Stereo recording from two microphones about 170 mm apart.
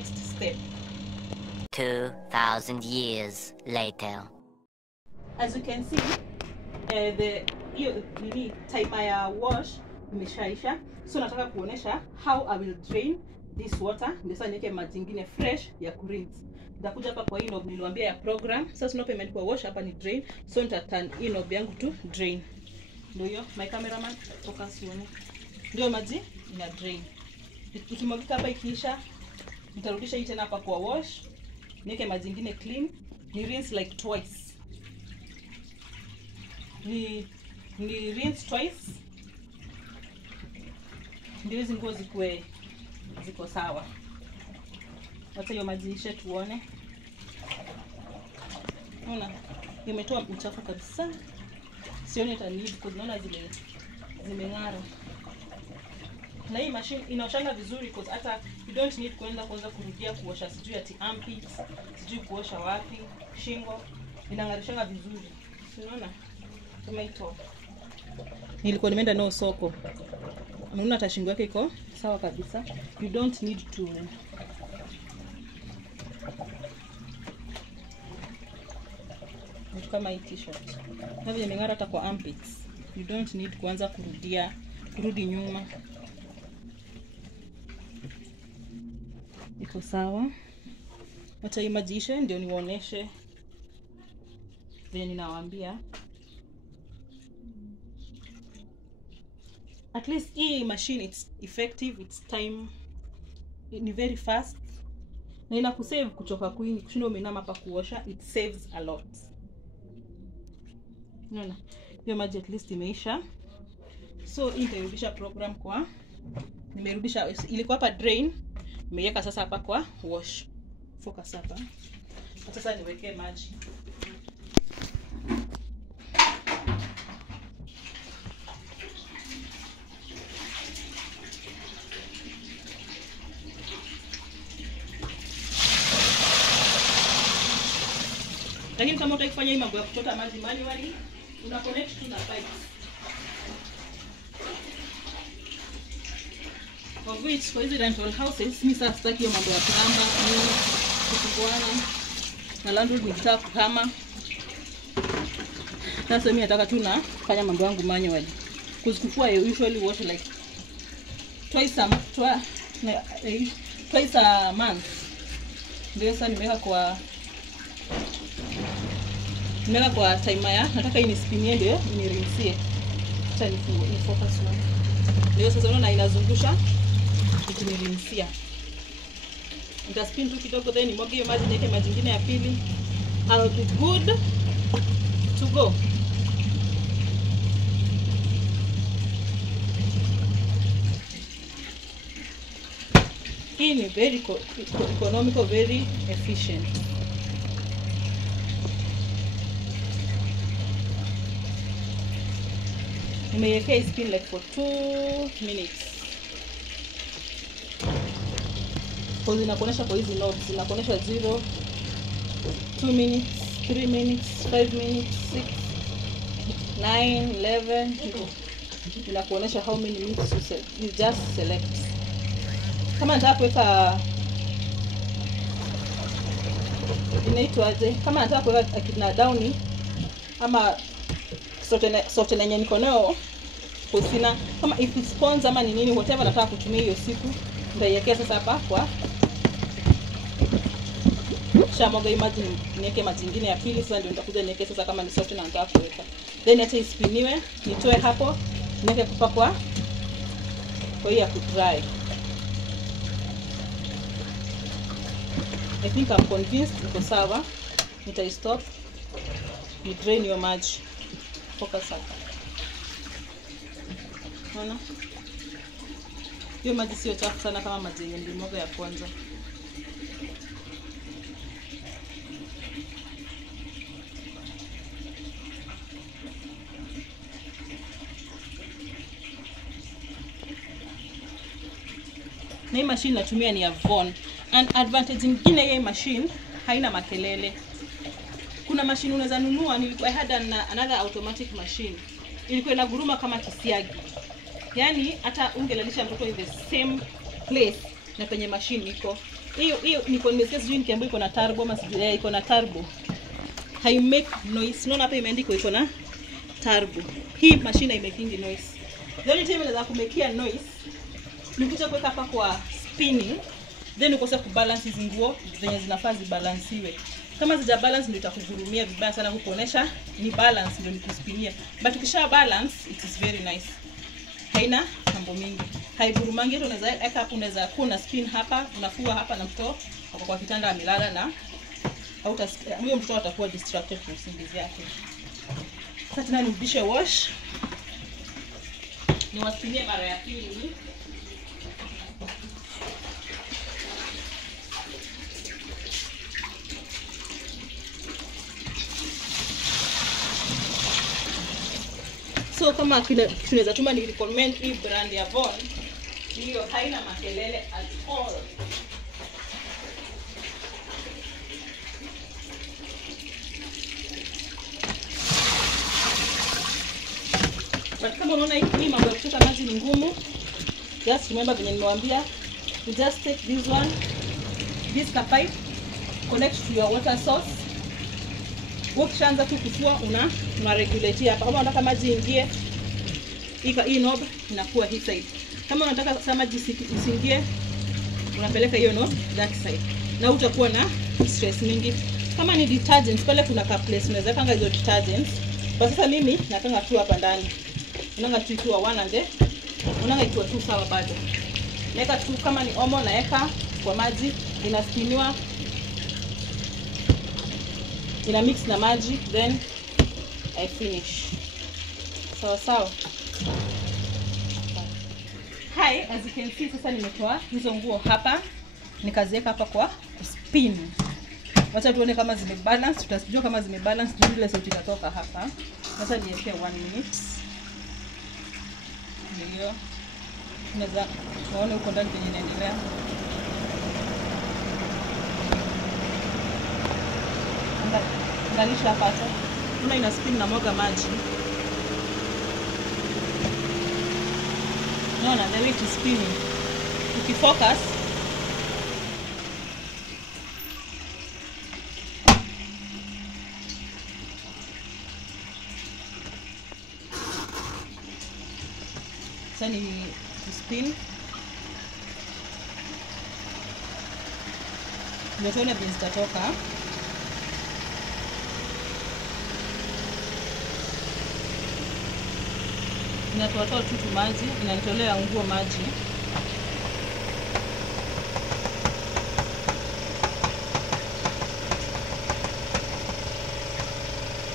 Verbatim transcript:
step. Two thousand years later. As you can see, uh, the you need type my wash imeshaisha. So nataka kuonesha how I will drain this water. Ndesa niweke maji ingine fresh ya kurinse. Nitakuja hapa kwa hii knob niliwaambia ya program. Sasa no payment kwa wash hapa ni drain. So nita turn hii knob yangu to drain. Ndio hiyo my cameraman focus uone. Ndio maji ina drain. Ikimwagika hapa ikiisha nitarudisha hii tena hapa kwa wash. Niweke maji ingine clean. Ni rinse like twice. Ni ni rinse twice. Ndio hizi nguo zikuwe ziko sawa. Wacha hiyo maji ishe tuone. Unaona? Imetoa uchafu kabisa. Sioni hata need because naona zile zimeng'ara. Na hii machine inaoshanga vizuri because hata you don't need kuenda kwanza kurudia kuosha sijui ati armpits, sijui kuosha wapi, shingo. Inang'arishanga vizuri. Unaona? Kama ito. Nilikuwa nimeenda nao soko. Unaona hata shingo yake iko sawa kabisa. You don't need to kama hii t-shirt. Na vile imeng'ara hata kwa armpits. You don't need kuanza kurudia kurudi nyuma. Iko sawa. Hata imagine ndio niwaoneshe vile ninawaambia. At least hii machine it's effective, it's time, ni very fast. Na inakusave kuchoka kwingi, kushinda umenama hapa kuosha, it saves a lot. Unaona? Hiyo maji at least imeisha. So hii nitarudisha program kwa nimerudisha ilikuwa hapa drain, nimeweka sasa hapa kwa wash. Focus hapa. Sasa niweke maji. Lakini kama unataka kufanya hii mambo ya kuchota maji manually, una connect tu na pipe. Of which for hizi rental houses ni sasa sitaki hiyo mambo ya plumber ni kufunguana na landlord nikitaka kuhama. Sasa mimi nataka tu na fanya mambo yangu manually. Kuzikufua I usually wash like twice a twice, twice a month. Ndio sasa nimeweka kwa Nimeweka kwa timer ya nataka hii nispimie ndio nirinsie. Acha nifungue ni focus one. Ndio sasa unaona inazungusha ikinirinsia. Nita spin tu kidogo then nimwage hiyo maji niweke maji nyingine ya pili. I'll be good to go. Hii ni very economical, very efficient. Nimeweka spin like for two minutes. Kwa zinakuonesha kwa hizi notes, zinakuonesha zero, two minutes, three minutes, five minutes, six, nine, eleven. Zinakuonesha how many minutes you, set. You just select. Kama nataka kuweka inaitwaje? Kama nataka kuweka akina downi ama sote sote lenye niko nao kusina kama if it's sponsor ama ni nini whatever nataka kutumia hiyo siku nitaiwekea sasa hapa kwa shamoga imagine niweke maji nyingine ya pili. Sasa ndio nitakuja niweke sasa kama ni sote na nataka kuweka then acha ispiniwe nitoe hapo niweke kupa kwa kwa hiyo ya kudry. I think I'm convinced iko sawa. Nitai stop ni drain your maji. Focus आता unaona hiyo maji sio chafu sana kama maji yenye nilimwaga ya kwanza. Na hii machine natumia ni ya Von. And advantage nyingine ya hii machine haina makelele. Kuna machine unaweza nunua, nilikuwa I had an, another automatic machine. Ilikuwa inaguruma kama kisiagi. Yaani hata ungelalisha mtoto in the same place na penye machine iko. Hiyo hiyo niko nimesikia sijui nikiambiwa iko na turbo ama sijui iko na turbo. Hai make noise. Unaona hapa imeandikwa iko na turbo. Hii machine haimaking noise. The only time inaweza kumekia noise nikuja kuweka hapa kwa spinning, then ukose kubalance hizo nguo zenye zinafaa zibalansiwe. Kama zija balance ndio itakugurumia vibaya sana kukuonesha ni balance ndio nikuspinia. But ukisha balance it is very nice. Haina mambo mingi. Haigurumangi, unaweza weka unaweza kuna spin hapa, unafua hapa na mtoto hapo kwa kitanda amelala na au huyo mtoto atakuwa distracted kwa usingizi yake. Sasa tena nirudishe wash. Ni wasinie mara ya pili. So kama tunaweza tuma ni recommend hii brand ya Von, hiyo haina makelele at all. But kama unaona hii mambo ya kuchota maji ni ngumu, just remember venye nimewaambia, you just take this one, this pipe, connect to your water source. Ukishaanza tu kufua una una regulate hapa. Kama unataka maji ingie, ika hii knob inakuwa hii side. Kama unataka sasa maji isingie, unapeleka hiyo knob that side. Na utakuwa na stress mingi. Kama ni detergents pale kuna ka place unaweza kanga hizo detergents. Kwa sasa mimi nakanga tu hapa ndani. Unanga tu tu one and unanga tu tu sawa bado. Naweka tu kama ni omo naweka kwa maji, inaskimiwa. Ina mix na maji, then I finish. So sawa. Hi, as you can see sasa nimetoa hizo nguo hapa, nikaziweka hapa kwa spin. Wacha tuone kama zime balance, tutajua kama zime balance ndio ile sauti itatoka hapa. Sasa niweke one minute. Ndio. Unaweza kuona huko ndani kwenye inaendelea. Ngalisha hapa tu. Una ina spin na mwaga maji. No, no, the way it is spinning. Ukifocus sasa ni spin. Ndio tuone vile zitatoka. Inatoa tu tu maji, inanitolea nguo maji.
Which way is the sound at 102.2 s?
40° right (ahead or behind).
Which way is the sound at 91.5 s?
85° right.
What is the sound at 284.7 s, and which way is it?
Speech, 35° right (ahead or behind).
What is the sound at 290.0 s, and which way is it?
Speech, 55° right (ahead or behind).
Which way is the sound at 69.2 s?
90° right.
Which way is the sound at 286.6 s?
25° right (ahead or behind).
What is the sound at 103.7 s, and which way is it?
Speech, 65° right (ahead or behind).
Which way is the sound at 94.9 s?
20° right (ahead or behind).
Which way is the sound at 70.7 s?
85° right.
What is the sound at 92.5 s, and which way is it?
Speech, 35° right (ahead or behind).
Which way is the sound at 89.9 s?
45° right (ahead or behind).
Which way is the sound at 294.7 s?
50° right (ahead or behind).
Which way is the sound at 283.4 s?
65° right (ahead or behind).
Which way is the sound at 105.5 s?
25° right (ahead or behind).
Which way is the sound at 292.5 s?
50° right (ahead or behind).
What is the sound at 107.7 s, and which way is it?
Speech, 45° right (ahead or behind).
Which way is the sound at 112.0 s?
10° left (ahead or behind).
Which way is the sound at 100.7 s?
65° right (ahead or behind).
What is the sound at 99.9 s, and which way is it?
Speech, 25° right (ahead or behind).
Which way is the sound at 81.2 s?
55° right (ahead or behind).